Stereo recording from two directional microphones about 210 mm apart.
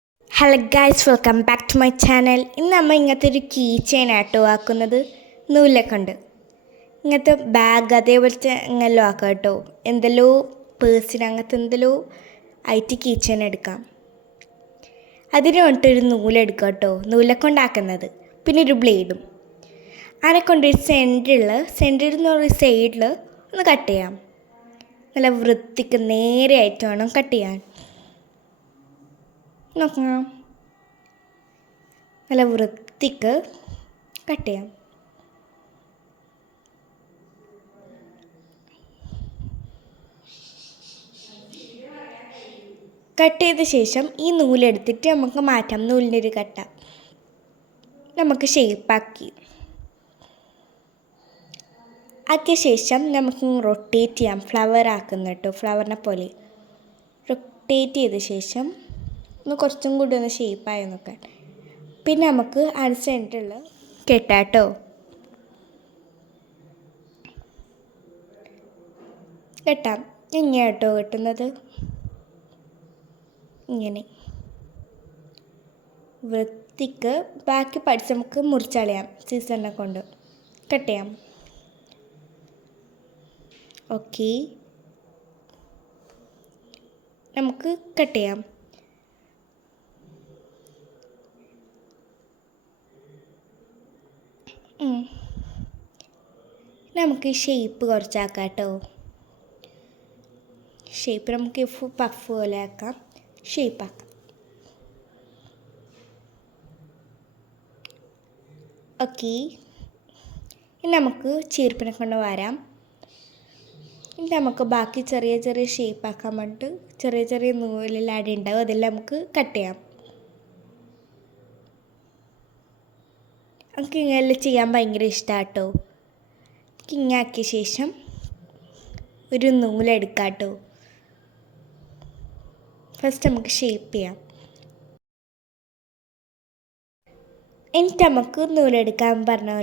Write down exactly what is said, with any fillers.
Hello guys, welcome back to my channel. ഇന്ന് നമ്മൾ ഇങ്ങനത്തെ ഒരു കീ ചെയിൻ ആട്ടോ ആക്കുന്നത്, നൂലൊക്കെ ഉണ്ട്. ഇങ്ങനത്തെ ബാഗ് അതേപോലത്തെ ഇങ്ങനെല്ലോ ആക്കാം കേട്ടോ. എന്തെല്ലോ പേഴ്സിന് അങ്ങനത്തെ എന്തെല്ലോ ആയിട്ട് കീ ചെയിൻ എടുക്കാം. അതിന് വേണ്ടിയിട്ടൊരു നൂലെടുക്കുക കേട്ടോ, നൂലൊക്കെ ഉണ്ടാക്കുന്നത്. പിന്നെ ഒരു ബ്ലേഡും. അതിനെ കൊണ്ടൊരു സെൻറ്ററിൽ സെൻറ്ററിൽ നിന്നൊരു സൈഡിൽ ഒന്ന് കട്ട് ചെയ്യാം. നല്ല വൃത്തിക്ക് നേരെയായിട്ട് വേണം കട്ട് ചെയ്യാൻ. നോക്കാം, നല്ല വൃത്തിക്ക് കട്ട് ചെയ്യാം. കട്ട് ചെയ്ത ശേഷം ഈ നൂലെടുത്തിട്ട് നമുക്ക് മാറ്റാം. നൂലിൻ്റെ ഒരു കട്ട നമുക്ക് ഷേപ്പാക്കി ആക്കിയ ശേഷം നമുക്ക് റൊട്ടേറ്റ് ചെയ്യാം. ഫ്ലവർ ആക്കുന്ന കേട്ടോ, ഫ്ലവറിനെ പോലെ റൊട്ടേറ്റ് ചെയ്ത ശേഷം ഒന്ന് കുറച്ചും കൂടി ഒന്ന് ഷേപ്പായി നോക്കാൻ. പിന്നെ നമുക്ക് അടുത്ത സെൻറ്ററിൽ കെട്ടാട്ടോ. കെട്ടാം. എങ്ങനെയാണ് കേട്ടോ കെട്ടുന്നത്, ഇങ്ങനെ വൃത്തിക്ക്. ബാക്കി പഠിച്ച് നമുക്ക് മുറിച്ചളയാം, സീസറിനെ കൊണ്ട് കട്ട് ചെയ്യാം. ഓക്കെ, നമുക്ക് കട്ട് ചെയ്യാം. നമുക്ക് ഷേപ്പ് കുറച്ചാക്കാം കേട്ടോ. ഷേപ്പ് നമുക്ക് പഫ് പോലെ ആക്കാം, ഷേപ്പാക്കാം. ഓക്കെ, ഇനി നമുക്ക് ചീർപ്പിനെ കൊണ്ട് വരാം. ഇനി നമുക്ക് ബാക്കി ചെറിയ ചെറിയ ഷേപ്പാക്കാൻ വേണ്ടിയിട്ട് ചെറിയ ചെറിയ നൂലെല്ലാം അടി ഉണ്ടാവും, അതെല്ലാം നമുക്ക് കട്ട് ചെയ്യാം. നമുക്ക് ഇങ്ങനെല്ലാം ചെയ്യാൻ ഭയങ്കര ഇഷ്ടമാണ് കേട്ടോ. ഇങ്ങനെ ആക്കിയ ശേഷം ഒരു നൂലെടുക്കാം കേട്ടോ. ഫസ്റ്റ് നമുക്ക് ഷേപ്പ് ചെയ്യാം. എന്നിട്ട് നമുക്ക് നൂലെടുക്കാൻ പറഞ്ഞ പോലെ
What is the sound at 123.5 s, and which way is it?
A woman's voice, 35° right (ahead or behind).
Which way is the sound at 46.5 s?
25° right (ahead or behind).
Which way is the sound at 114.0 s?
30° right (ahead or behind).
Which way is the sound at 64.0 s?
45° right (ahead or behind).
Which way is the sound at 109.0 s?
30° right (ahead or behind).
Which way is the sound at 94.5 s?
30° right (ahead or behind).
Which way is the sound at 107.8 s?
30° right (ahead or behind).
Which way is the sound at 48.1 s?
30° right (ahead or behind).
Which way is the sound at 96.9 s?
35° right (ahead or behind).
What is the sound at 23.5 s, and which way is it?
A woman's voice, 40° right (ahead or behind).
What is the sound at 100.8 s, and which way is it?
A woman's voice, 35° right (ahead or behind).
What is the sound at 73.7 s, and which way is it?
A woman's voice, 30° right (ahead or behind).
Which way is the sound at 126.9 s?
35° right (ahead or behind).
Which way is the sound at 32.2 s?
35° right (ahead or behind).